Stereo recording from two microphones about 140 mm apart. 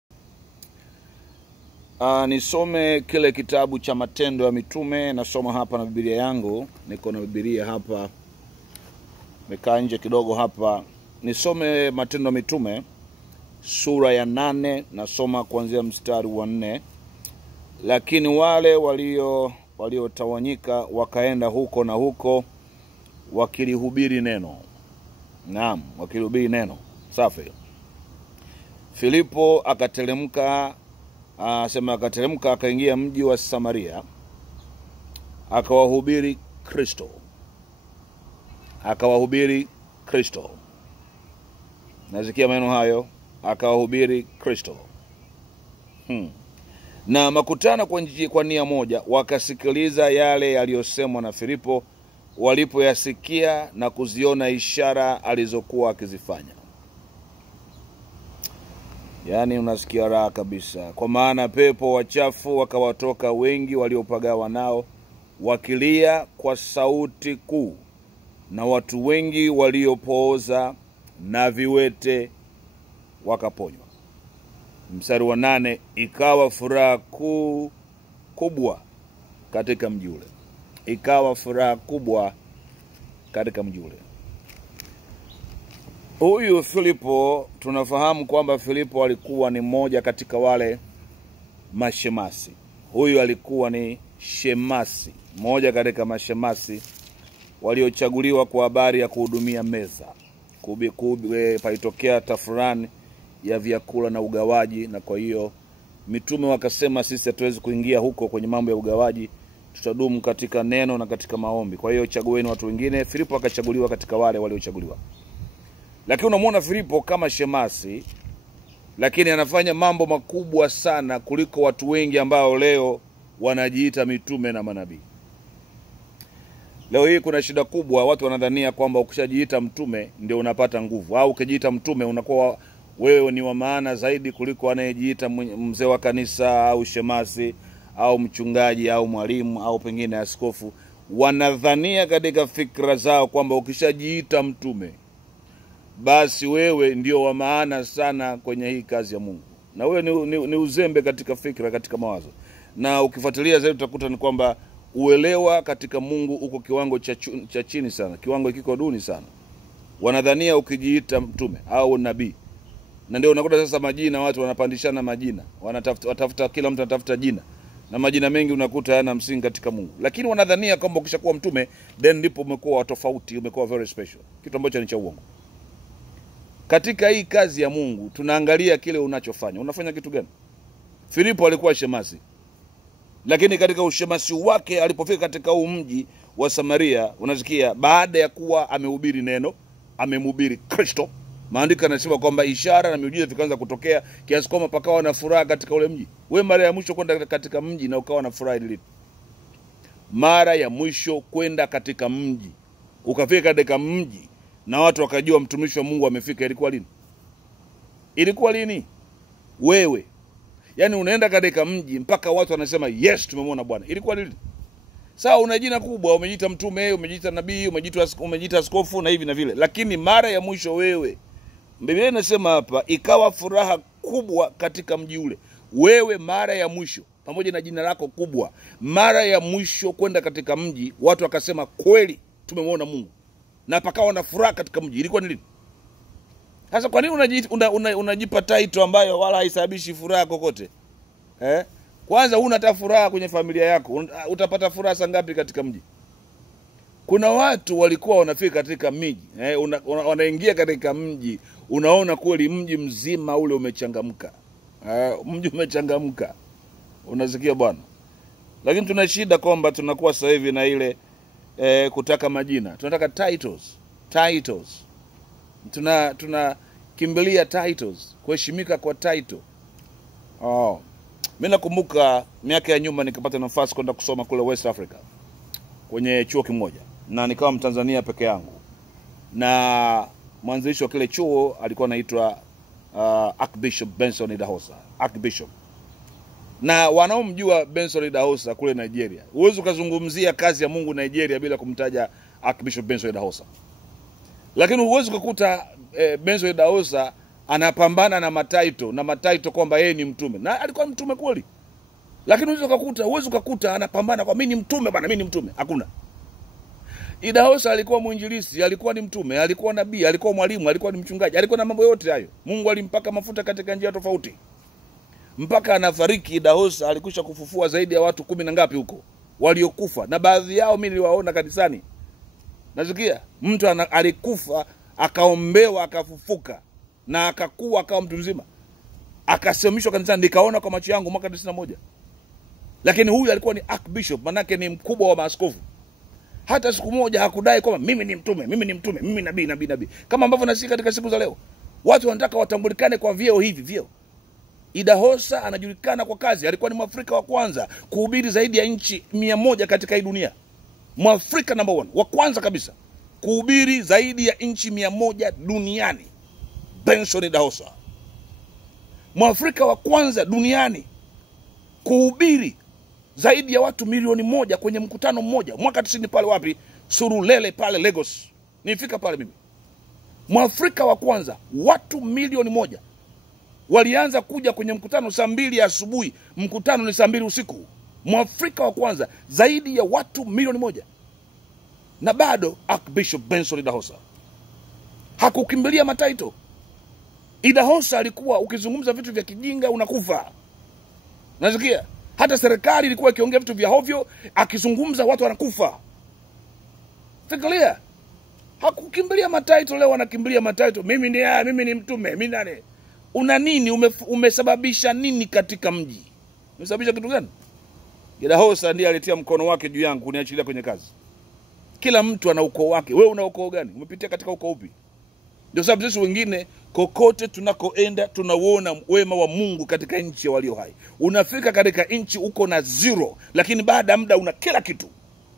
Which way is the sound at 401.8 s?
10° right (ahead or behind).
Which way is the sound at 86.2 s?
15° right (ahead or behind).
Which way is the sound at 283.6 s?
10° right (ahead or behind).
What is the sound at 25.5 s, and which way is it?
Speech, 10° right (ahead or behind).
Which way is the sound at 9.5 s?
Centre (ahead or behind).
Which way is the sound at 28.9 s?
10° right (ahead or behind).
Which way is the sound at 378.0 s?
5° right (ahead or behind).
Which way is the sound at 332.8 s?
10° right (ahead or behind).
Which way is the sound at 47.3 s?
10° right (ahead or behind).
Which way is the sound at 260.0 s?
10° right (ahead or behind).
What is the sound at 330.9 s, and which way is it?
A man's voice, 15° right (ahead or behind).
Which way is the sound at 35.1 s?
10° right (ahead or behind).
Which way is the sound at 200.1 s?
10° right (ahead or behind).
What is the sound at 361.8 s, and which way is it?
A man's voice, 10° right (ahead or behind).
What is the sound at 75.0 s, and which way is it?
Speech, 10° right (ahead or behind).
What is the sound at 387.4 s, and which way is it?
A man's voice, 15° right (ahead or behind).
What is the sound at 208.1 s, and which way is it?
Speech, 10° right (ahead or behind).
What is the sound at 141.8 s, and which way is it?
Speech, 10° right (ahead or behind).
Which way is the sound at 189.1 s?
5° right (ahead or behind).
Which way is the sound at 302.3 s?
10° right (ahead or behind).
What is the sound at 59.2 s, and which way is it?
Speech, 15° right (ahead or behind).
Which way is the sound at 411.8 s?
10° right (ahead or behind).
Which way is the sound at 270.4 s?
10° right (ahead or behind).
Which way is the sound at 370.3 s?
10° right (ahead or behind).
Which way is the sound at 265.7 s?
10° right (ahead or behind).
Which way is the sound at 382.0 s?
10° right (ahead or behind).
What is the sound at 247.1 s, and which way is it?
A man's voice, 10° right (ahead or behind).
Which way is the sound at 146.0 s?
10° right (ahead or behind).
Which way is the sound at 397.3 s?
10° right (ahead or behind).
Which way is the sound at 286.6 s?
5° right (ahead or behind).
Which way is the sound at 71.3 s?
15° right (ahead or behind).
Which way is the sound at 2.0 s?
15° right (ahead or behind).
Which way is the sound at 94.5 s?
10° right (ahead or behind).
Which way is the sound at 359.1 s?
10° right (ahead or behind).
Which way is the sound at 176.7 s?
10° right (ahead or behind).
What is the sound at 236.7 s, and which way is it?
A man's voice, 5° right (ahead or behind).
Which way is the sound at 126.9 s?
15° right (ahead or behind).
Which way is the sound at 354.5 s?
5° right (ahead or behind).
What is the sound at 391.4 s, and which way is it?
A man's voice, 5° right (ahead or behind).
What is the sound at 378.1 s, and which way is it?
A man's voice, 10° right (ahead or behind).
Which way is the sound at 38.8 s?
10° right (ahead or behind).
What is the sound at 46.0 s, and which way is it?
Speech, 5° right (ahead or behind).